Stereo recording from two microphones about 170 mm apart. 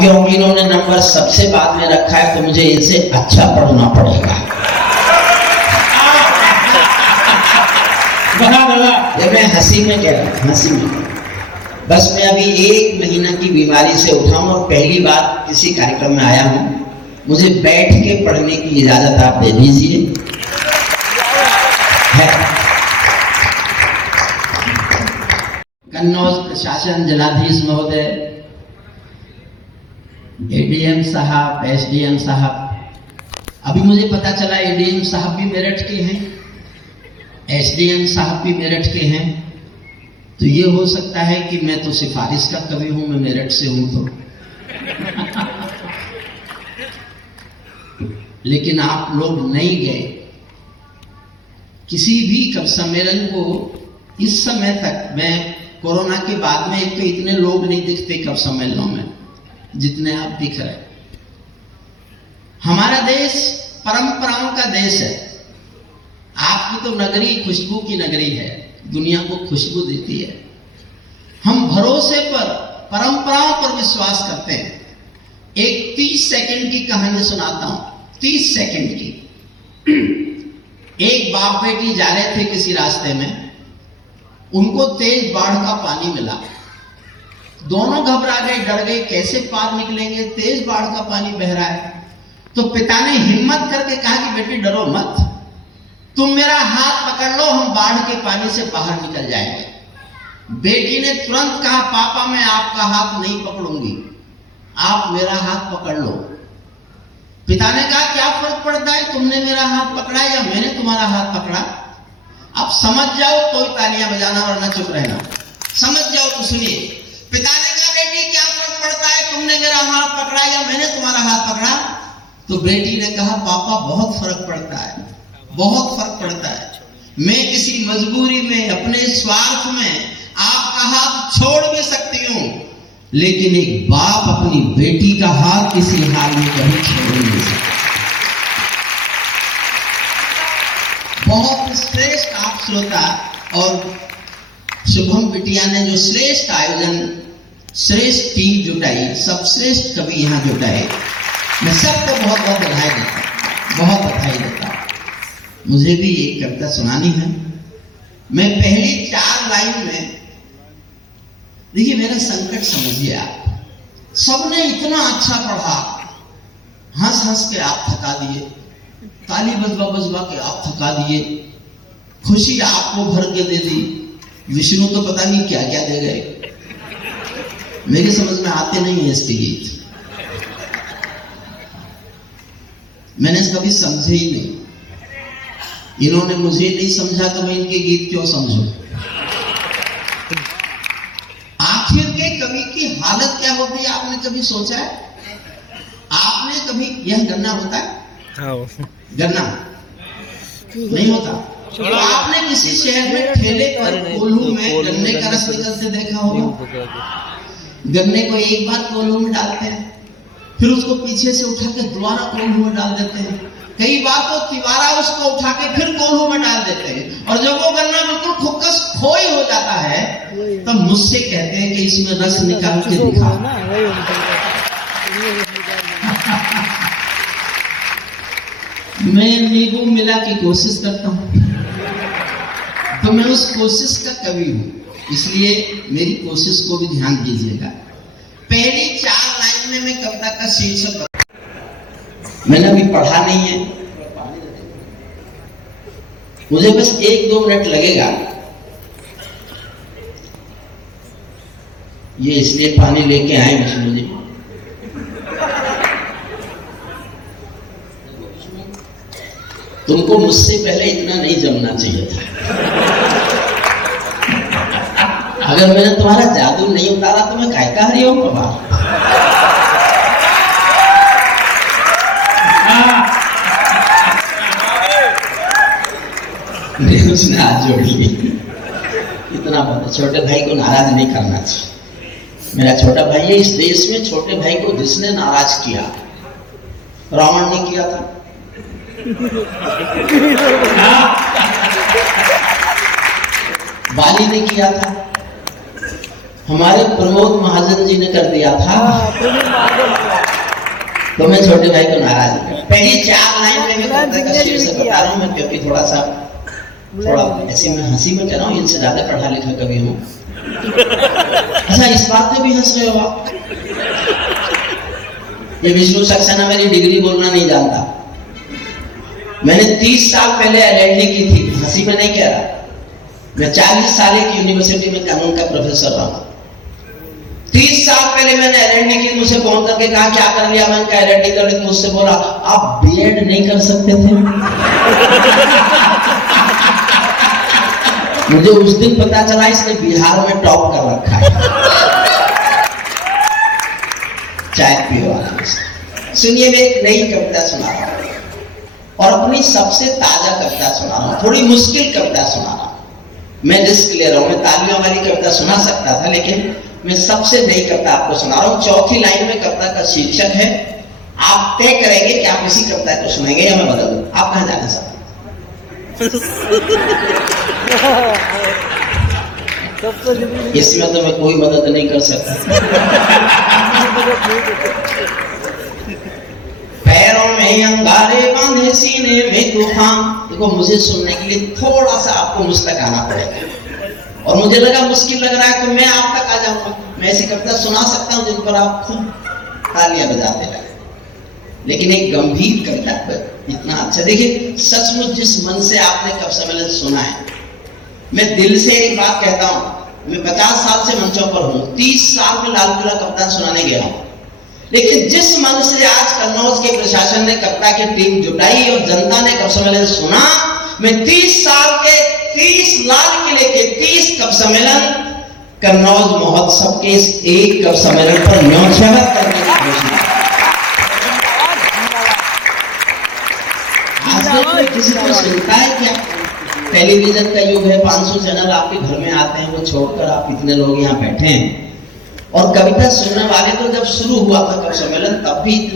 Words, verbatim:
क्योंकि इन्होंने नंबर सबसे बाद में रखा है तो मुझे इनसे अच्छा पढ़ना पड़ेगा। ये मैं हंसी में कह रहा हूँ, हंसी में। बस मैं अभी एक महीना की बीमारी से उठा हूँ और पहली बार किसी कार्यक्रम में आया हूँ। मुझे बैठ के पढ़ने की इजाजत आप दे दीजिए। कन्नौज शासन जिलाधीश महोदय, एडीएम साहब, एसडीएम साहब, अभी मुझे पता चला एडीएम साहब भी मेरठ के हैं, एसडीएम साहब भी मेरठ के हैं। तो ये हो सकता है कि मैं तो सिफारिश का कवि हूं, मैं मेरठ से हूं तो लेकिन आप लोग नहीं गए। किसी भी कवि सम्मेलन को इस समय तक, मैं कोरोना के बाद में एक तो इतने लोग नहीं दिखते कवि सम्मेलनों में जितने आप दिख रहे। हमारा देश परंपराओं का देश है। आपकी तो नगरी खुशबू की नगरी है, दुनिया को खुशबू देती है। हम भरोसे पर, परंपराओं पर विश्वास करते हैं। एक तीस सेकंड की कहानी सुनाता हूं, तीस सेकंड की। एक बाप बेटी जा रहे थे किसी रास्ते में, उनको तेज बाढ़ का पानी मिला। दोनों घबरा गए, डर गए, कैसे पार निकलेंगे, तेज बाढ़ का पानी बह रहा है। तो पिता ने हिम्मत करके कहा कि बेटी डरो मत, तुम मेरा हाथ पकड़ लो, हम बाढ़ के पानी से बाहर निकल जाएंगे। बेटी ने तुरंत कहा पापा मैं आपका हाथ नहीं पकड़ूंगी, आप मेरा हाथ पकड़ लो। पिता ने कहा क्या फर्क पड़ता है, तुमने मेरा हाथ पकड़ा या मैंने तुम्हारा हाथ पकड़ा, अब समझ जाओ तो तालियां बजाना वरना चुप रहना, समझ जाओ तो सुनिए। पिता ने कहा बेटी क्या फर्क पड़ता है, तुमने मेरा हाथ पकड़ा या मैंने तुम्हारा हाथ पकड़ा। तो बेटी ने कहा पापा बहुत फर्क पड़ता है, बहुत फर्क पड़ता है। मैं किसी मजबूरी में, अपने स्वार्थ में आपका हाथ छोड़ भी सकती हूं, लेकिन एक बाप अपनी बेटी का हाथ किसी हाल में कभी छोड़ नहीं सकता। बहुत श्रेष्ठ आप श्रोता और शुभम बिटिया ने जो श्रेष्ठ आयोजन, श्रेष्ठ टीम जुटाई, सब श्रेष्ठ कवि यहां जुटाए, मैं सबको बहुत बहुत बधाई देता हूं, बहुत बधाई देता हूं। मुझे भी एक कविता सुनानी है। मैं पहली चार लाइन में, देखिए मेरा संकट समझिए आप, सबने इतना अच्छा पढ़ा, हंस हंस के आप थका दिए, ताली बजवा बजवा के आप थका दिए, खुशी आपको भर के दे दी, विष्णु तो पता नहीं क्या क्या दे गए, मेरी समझ में आते नहीं है इसके गीत, मैंने कभी समझे ही नहीं। इन्होंने मुझे नहीं समझा तो मैं इनके गीत क्यों समझूं। आखिर के कवि की हालत क्या होती है, आपने कभी सोचा है? आपने कभी, यह गन्ना होता है, गन्ना नहीं होता, तो आपने किसी शहर में ठेले पर कोल्हू में गन्ने का रस निकलते देखा होगा। गन्ने को एक बार कोल्हू में डालते हैं, फिर उसको पीछे से उठा के दोबारा कोल्हू में डाल देते हैं, कई बार तो तिवारा उसको उठा के फिर कोल्हू में डाल देते हैं, और जब वो गन्ना बिल्कुल खुक्कस खोई हो जाता है तब मुझसे कहते हैं कि इसमें रस निकाल के दिखा। मैं नींबू मिला की कोशिश करता हूं, तो मैं उस कोशिश का कवि हूं, इसलिए मेरी कोशिश को भी ध्यान दीजिएगा। पहली चार लाइन में मैं कविता का शीर्षक मैंने अभी पढ़ा नहीं है, मुझे बस एक दो मिनट लगेगा। ये इसलिए पानी लेके आए विष्णु जी। तुमको मुझसे पहले इतना नहीं जमना चाहिए था। अगर मैंने तुम्हारा जादू नहीं उतारा तो मैं काहे का हरिओम बाबा। उसने हाथ जोड़ ली। इतना पता, छोटे भाई को नाराज नहीं करना चाहिए। मेरा छोटा भाई है, इस देश में छोटे भाई को जिसने नाराज किया, रावण ने किया था। बाली ने किया था, हमारे प्रमोद महाजन जी ने कर दिया था। तो मैं छोटे भाई को नाराज नहीं। पहली चार लाइन में मैं कविता का शीर्षक बता रहा हूं मैं, क्योंकि थोड़ा सा थोड़ा ऐसी मैं हंसी में कह रहा हूँ, इनसे ज्यादा पढ़ा लिखा कवि हूँ। अच्छा, इस बात पे भी हंस रहे हो आप? ये विष्णु सक्सेना मेरी डिग्री बोलना नहीं जानता। मैंने तीस साल पहले एल एल डी की थी, हंसी में नहीं कह रहा। मैं चालीस साल की यूनिवर्सिटी में कानून का प्रोफेसर रहा। तीस साल पहले मैंने एल एल डी की, मुझसे फोन करके कहा क्या कर लिया? मैंने कहा एल एल डी कर ली। मुझसे बोला आप बी एड नहीं कर सकते थे? मुझे उस दिन पता चला इसने बिहार में टॉप कर रखा है। चाय पियो। सुनिए, मैं एक नई कविता सुना रहा हूं और अपनी सबसे ताजा कविता सुना रहा हूं। थोड़ी मुश्किल कविता सुना रहा हूं। मैं रिस्क ले रहा हूं। मैं तालियों वाली कविता सुना सकता था, लेकिन मैं सबसे नई कविता आपको सुना रहा हूं। चौथी लाइन में कविता का शीर्षक है। आप तय करेंगे कि आप इसी कविता को सुनाएंगे या मैं बदल दूं। आप कहां जाना चाहते? इसमें तो मैं कोई मदद नहीं कर सकता। पैरों में अंगारे बांधे, सीने में तूफान। देखो, मुझे सुनने के लिए थोड़ा सा आपको मुझ तक आना पड़ेगा, और मुझे लगा मुश्किल लग रहा है तो मैं आप तक आ जाऊंगा। मैं ऐसी कविता सुना सकता हूं जिन पर आप खूब तालियां बजाते लगे, लेकिन एक गंभीर कविता पर इतना अच्छा। देखिए, सचमुच जिस मन से आपने कवि सम्मेलन सुना है, मैं दिल से एक बात कहता हूं। मैं पचास साल से मंचों पर हूं, तीस साल में लाल किला कविता सुनाने गया हूं, लेकिन जिस मन से आज कन्नौज के प्रशासन ने कविता की टीम जुटाई और जनता ने कवि सम्मेलन सुना, मैं तीस साल के तीस लाल किले के तीस कवि सम्मेलन कन्नौज महोत्सव के इस एक कवि सम्मेलन पर न्योछावत करने की घोषणा। किसी को सुनता है क्या? टेलीविजन का युग है, पाँच सौ चैनल आपके घर में आते हैं, वो छोड़कर आप इतने लोग यहाँ बैठे हैं। और कविता सुनने वाले तो जब शुरू हुआ था कवि सम्मेलन, तब भी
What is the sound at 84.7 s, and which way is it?
A man's voice, centre (ahead or behind).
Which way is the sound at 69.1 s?
Centre (ahead or behind).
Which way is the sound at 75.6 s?
Centre (ahead or behind).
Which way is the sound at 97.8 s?
Centre (ahead or behind).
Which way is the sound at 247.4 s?
20° left (ahead or behind).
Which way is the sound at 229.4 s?
Centre (ahead or behind).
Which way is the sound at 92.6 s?
Centre (ahead or behind).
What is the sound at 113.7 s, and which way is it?
Speech, centre (ahead or behind).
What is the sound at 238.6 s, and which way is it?
Music, centre (ahead or behind).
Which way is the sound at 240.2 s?
Centre (ahead or behind).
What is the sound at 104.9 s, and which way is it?
Speech, centre (ahead or behind).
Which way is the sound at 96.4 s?
Centre (ahead or behind).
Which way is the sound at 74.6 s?
Centre (ahead or behind).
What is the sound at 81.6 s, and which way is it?
A man's voice, centre (ahead or behind).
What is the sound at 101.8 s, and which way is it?
Speech, centre (ahead or behind).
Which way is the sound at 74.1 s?
Centre (ahead or behind).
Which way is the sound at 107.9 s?
Centre (ahead or behind).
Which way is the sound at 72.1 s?
Centre (ahead or behind).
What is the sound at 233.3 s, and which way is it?
A man's voice, centre (ahead or behind).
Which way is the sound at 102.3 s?
20° right (ahead or behind).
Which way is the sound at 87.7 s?
Centre (ahead or behind).